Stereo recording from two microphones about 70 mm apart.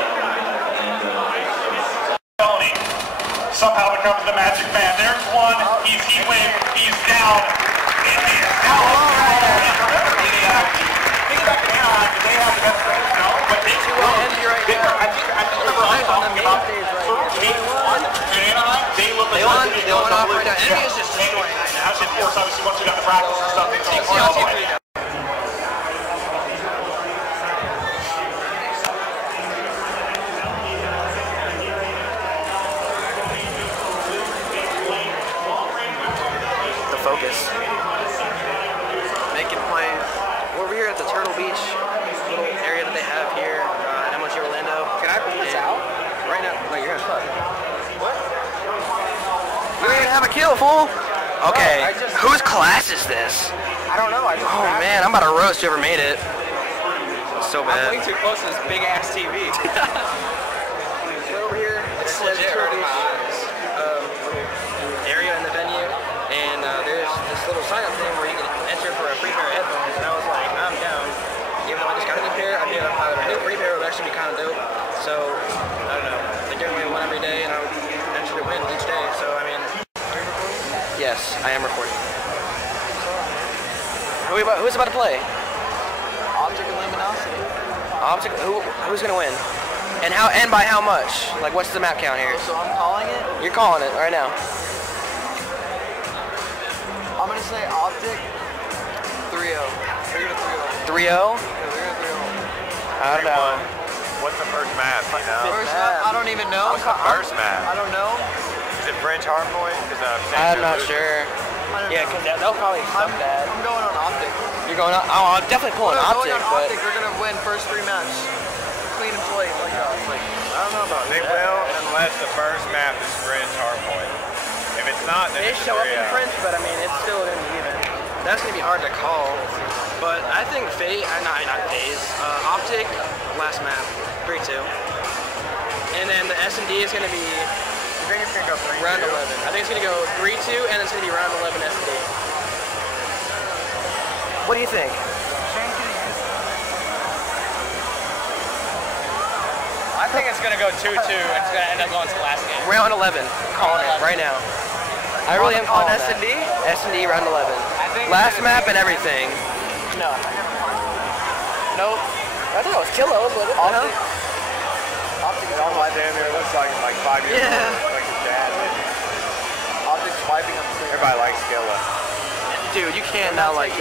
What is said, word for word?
Tony somehow becomes the magic man. There's one. He's heat wave. He's down. Indy is now on the roll. And remember, Piggyback, Piggyback and Anaheim, they have the best race now, but they two will. I think I remember us talking about first week one in Anaheim. They look like they they went off right now. Indy is just destroying right now. Of course, obviously, once we got the practice and stuff, they take all the way. Focus. Making plays. We're here at the Turtle Beach little area that they have here uh, in M L G Orlando. Can I pull this out? Right now. No, you're gonna fuck. What? You ain't gonna have a kill, fool. Okay. No, just, whose class is this? I don't know. I just oh man, I'm about to roast whoever made it. It's so bad. I'm way too close to this big ass T V. We're over here. It's legit hurting my eyes. Um, area in the venue. And uh, there's this little sign-up thing where you can enter for a free pair of headphones, and I was like, I'm down. Even though I just got a new pair, I feel like a new free pair would actually be kind of dope. So, I don't know. They're giving me one every day, and I would enter to win each day. So, I mean... Are you recording? Yes, I am recording. Who about, who's about to play? Optic and Luminosity. Optic? Who, who's going to win? And how? And by how much? Like, what's the map count here? So I'm calling it? You're calling it right now. I'm gonna say Optic three oh. They're gonna three oh. three oh? Yeah, they're gonna three oh. I don't know. What's the first map? No. First map? I don't even know. What's the first map? I don't know. Is it French Hardpoint? I'm not sure. Yeah, because they'll probably fuck that. I'm going on Optic. You're going on? Oh, I'm definitely pulling Optic. Going on but Optic. They're gonna win first three maps. Clean and play. Like, uh, like, I don't know about they that. They will unless the first map is French Hardpoint. If it's not, then they show up in French, but I mean, it's still going to be even. That's going to be hard to call. But I think Fate, uh, not, not FaZe, uh, Optic, last map, three two. And then the S M D is going to be I think it's gonna go round eleven. I think it's going to go three two, and it's going to be round eleven S M D. What do you think? I think it's going to go two two. It's going to end up going to the last game. Round eleven. Calling it right now. I really am calling S M D? S M D round eleven. Last map and everything. No. Nope. I thought it was Kilo, but what the hell? Optic is on my damn there. It looks like like five years yeah. old. Like his dad. Optic's wiping up the screen. Everybody likes Kilo. Dude, you can't not like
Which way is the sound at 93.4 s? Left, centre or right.
Centre.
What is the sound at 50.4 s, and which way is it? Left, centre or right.
Speech, centre.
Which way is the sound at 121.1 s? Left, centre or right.
Left.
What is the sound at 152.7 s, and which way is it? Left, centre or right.
Speech, centre.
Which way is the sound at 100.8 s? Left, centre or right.
Centre.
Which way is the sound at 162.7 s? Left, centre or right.
Right.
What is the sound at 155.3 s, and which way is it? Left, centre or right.
Speech, centre.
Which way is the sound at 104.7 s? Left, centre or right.
Centre.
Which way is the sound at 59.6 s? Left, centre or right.
Centre.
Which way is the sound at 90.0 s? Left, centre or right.
Centre.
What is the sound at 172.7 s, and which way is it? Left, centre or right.
Speech, centre.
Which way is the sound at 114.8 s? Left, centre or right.
Centre.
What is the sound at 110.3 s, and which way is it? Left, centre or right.
Speech, centre.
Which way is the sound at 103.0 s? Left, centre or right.
Centre.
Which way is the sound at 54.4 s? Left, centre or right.
Centre.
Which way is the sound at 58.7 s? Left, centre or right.
Centre.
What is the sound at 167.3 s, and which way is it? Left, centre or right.
Speech, centre.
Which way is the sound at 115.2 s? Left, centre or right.
Centre.